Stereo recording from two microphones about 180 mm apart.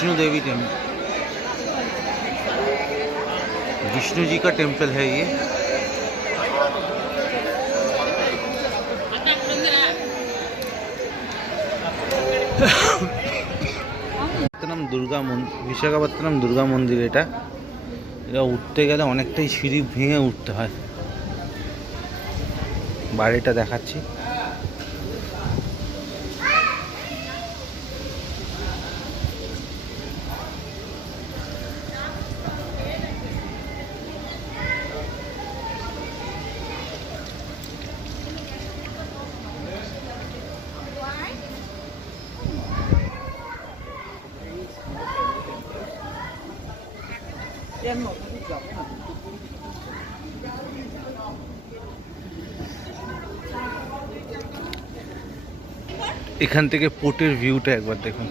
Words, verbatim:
विष्णु देवी temple, Vishnu ji का temple है ये। दुर्गा मंदिर, विशाखापत्तनम दुर्गा मंदिर। এটা এটা উঠতে গেলে অনেকটাই সিঁড়ি ভেঙে উঠতে হয়। বাড়িটা দেখাচ্ছি। এখান থেকে পোর্টের ভিউটা একবার দেখুন।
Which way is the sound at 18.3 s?
10° left (ahead or behind).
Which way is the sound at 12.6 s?
Centre (ahead or behind).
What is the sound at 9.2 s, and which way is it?
Chatter, 35° right (ahead or behind).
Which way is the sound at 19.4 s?
20° left (ahead or behind).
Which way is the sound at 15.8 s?
5° left (ahead or behind).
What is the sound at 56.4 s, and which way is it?
Speech, centre (ahead or behind).